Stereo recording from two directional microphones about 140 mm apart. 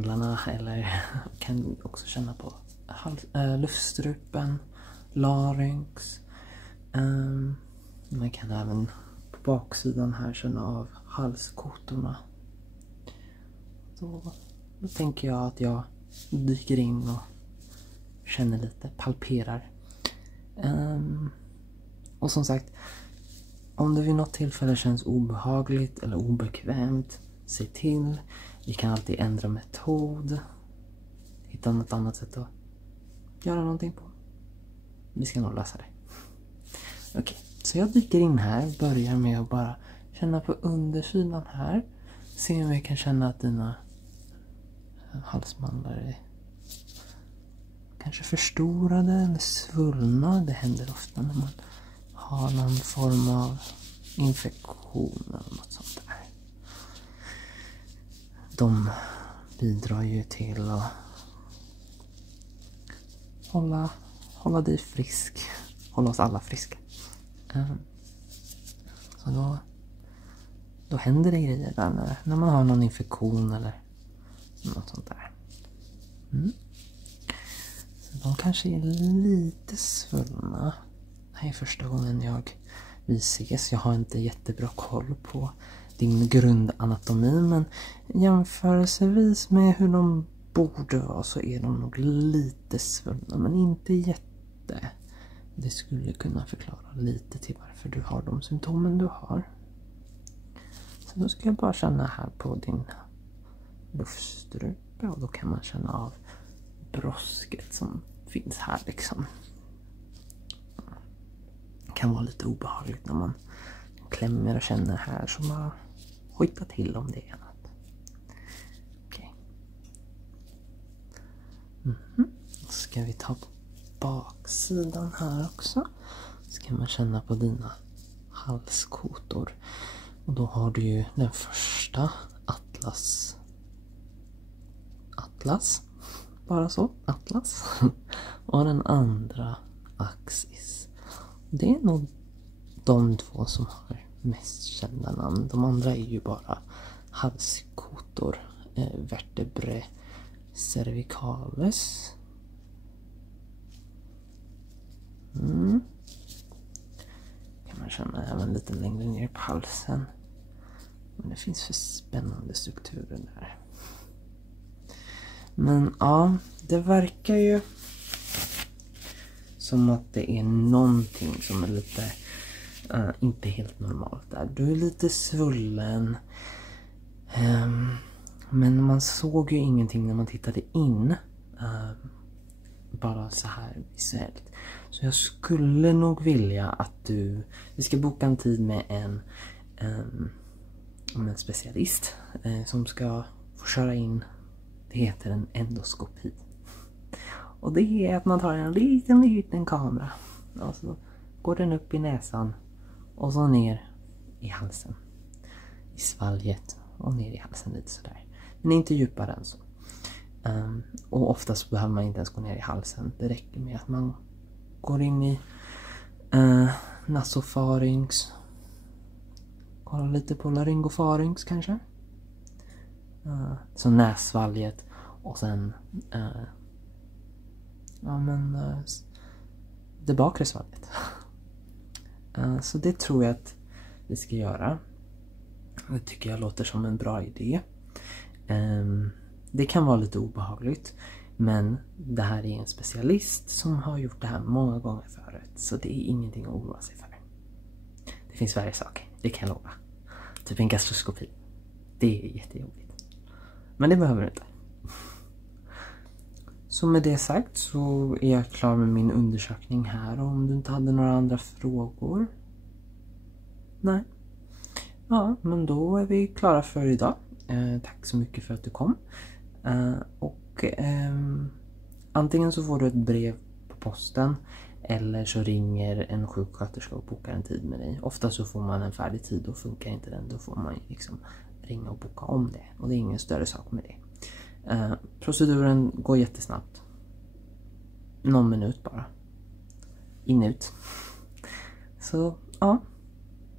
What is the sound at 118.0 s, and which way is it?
Biting, 20° right (ahead or behind).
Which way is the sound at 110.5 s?
25° right (ahead or behind).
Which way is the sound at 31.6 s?
15° right (ahead or behind).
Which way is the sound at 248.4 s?
15° right (ahead or behind).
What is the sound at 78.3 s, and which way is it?
Speech, 30° right (ahead or behind).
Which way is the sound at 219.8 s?
20° right (ahead or behind).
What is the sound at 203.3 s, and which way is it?
Speech, 15° right (ahead or behind).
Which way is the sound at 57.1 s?
25° right (ahead or behind).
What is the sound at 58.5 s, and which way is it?
Speech, 25° right (ahead or behind).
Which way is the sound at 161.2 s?
30° right (ahead or behind).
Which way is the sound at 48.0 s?
25° right (ahead or behind).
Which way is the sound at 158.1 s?
20° right (ahead or behind).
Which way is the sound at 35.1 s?
15° right (ahead or behind).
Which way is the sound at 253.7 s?
20° right (ahead or behind).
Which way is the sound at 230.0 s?
25° right (ahead or behind).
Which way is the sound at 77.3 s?
15° right (ahead or behind).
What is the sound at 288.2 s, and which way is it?
Speech, 20° right (ahead or behind).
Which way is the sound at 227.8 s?
25° right (ahead or behind).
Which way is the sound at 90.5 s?
20° right (ahead or behind).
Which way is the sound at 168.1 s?
15° right (ahead or behind).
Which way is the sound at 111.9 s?
20° right (ahead or behind).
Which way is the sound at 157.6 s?
20° right (ahead or behind).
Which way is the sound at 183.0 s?
15° right (ahead or behind).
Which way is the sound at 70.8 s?
25° right (ahead or behind).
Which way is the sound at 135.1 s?
30° right (ahead or behind).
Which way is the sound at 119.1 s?
20° right (ahead or behind).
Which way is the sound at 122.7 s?
20° right (ahead or behind).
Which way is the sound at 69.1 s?
30° right (ahead or behind).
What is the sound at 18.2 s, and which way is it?
Speech, 15° right (ahead or behind).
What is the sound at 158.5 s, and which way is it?
Speech, 15° right (ahead or behind).